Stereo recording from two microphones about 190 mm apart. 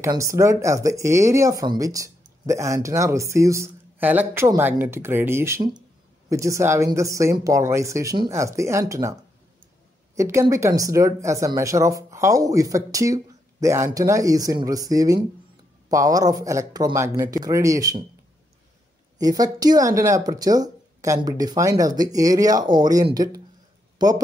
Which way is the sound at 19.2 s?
20° right (ahead or behind).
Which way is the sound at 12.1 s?
15° right (ahead or behind).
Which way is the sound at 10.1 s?
15° right (ahead or behind).